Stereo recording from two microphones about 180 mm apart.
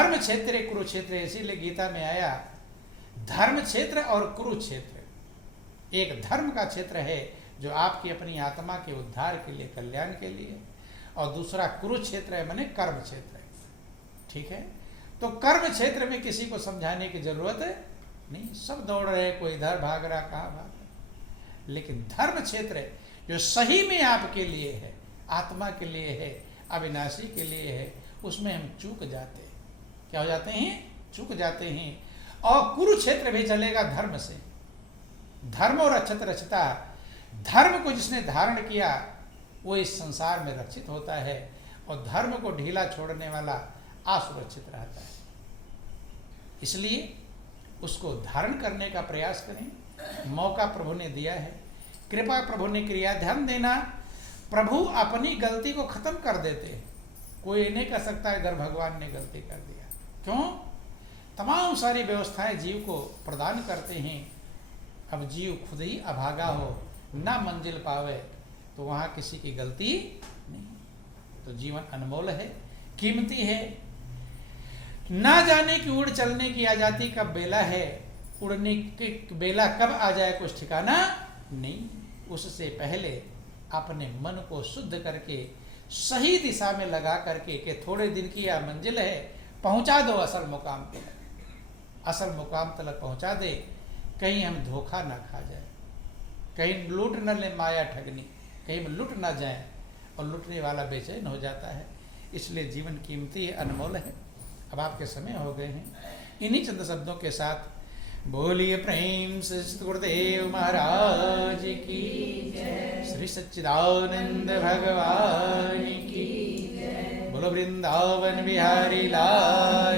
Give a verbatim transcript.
धर्म क्षेत्र कुरुक्षेत्र, इसीलिए गीता में आया धर्म क्षेत्र और कुरुक्षेत्र। एक धर्म का क्षेत्र है जो आपकी अपनी आत्मा के उद्धार के लिए, कल्याण के लिए, और दूसरा कुरुक्षेत्र है माने कर्म क्षेत्र है। ठीक है, तो कर्म क्षेत्र में किसी को समझाने की जरूरत नहीं, सब दौड़ रहे, कोई इधर भाग रहा, कहाँ भाग रहा। लेकिन धर्म क्षेत्र जो सही में आपके लिए है, आत्मा के लिए है, अविनाशी के लिए है, उसमें हम चूक जाते हैं। क्या हो जाते हैं? चूक जाते हैं। और कुरुक्षेत्र भी चलेगा धर्म से। धर्म और रक्षत रचता, धर्म को जिसने धारण किया वो इस संसार में रक्षित होता है, और धर्म को ढीला छोड़ने वाला असुरक्षित रहता है। इसलिए उसको धारण करने का प्रयास करें। मौका प्रभु ने दिया है, कृपा प्रभु ने क्रिया। ध्यान देना, प्रभु अपनी गलती को खत्म कर देते हैं। कोई नहीं कर सकता अगर भगवान ने गलती कर दिया। क्यों? तमाम सारी व्यवस्थाएं जीव को प्रदान करते हैं। अब जीव खुद ही अभागा हो, ना मंजिल पावे, तो वहाँ किसी की गलती नहीं। तो जीवन अनमोल है, कीमती है। ना जाने की उड़ चलने की आ जाती कब बेला है, उड़ने की बेला कब आ जाए कुछ ठिकाना नहीं। उससे पहले अपने मन को शुद्ध करके सही दिशा में लगा करके कि थोड़े दिन की यह मंजिल है, पहुंचा दो असल मुकाम पे, असल मुकाम तक पहुंचा दे। कहीं हम धोखा ना खा जाए, कहीं लूट न ले माया ठगनी, कहीं लूट ना जाए, और लूटने वाला बेचैन हो जाता है। इसलिए जीवन कीमती है, अनमोल है। अब आपके समय हो गए हैं। इन्हीं चंद शब्दों के साथ बोलिए प्रेम से गुरुदेव महाराज की जय, श्री सच्चिदानंद भगवान की जय, बोलो वृंदावन बिहारी लाल।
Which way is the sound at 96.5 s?
20° right (ahead or behind).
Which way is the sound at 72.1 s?
20° right (ahead or behind).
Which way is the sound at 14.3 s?
20° right (ahead or behind).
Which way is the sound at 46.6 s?
20° right (ahead or behind).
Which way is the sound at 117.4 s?
20° right (ahead or behind).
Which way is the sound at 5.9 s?
20° right (ahead or behind).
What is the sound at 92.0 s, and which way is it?
A woman's voice, 25° right (ahead or behind).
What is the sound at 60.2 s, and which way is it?
A woman's voice, 20° right (ahead or behind).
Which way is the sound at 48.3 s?
25° right (ahead or behind).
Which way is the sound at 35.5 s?
20° right (ahead or behind).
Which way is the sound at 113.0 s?
20° right (ahead or behind).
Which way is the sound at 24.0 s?
20° right (ahead or behind).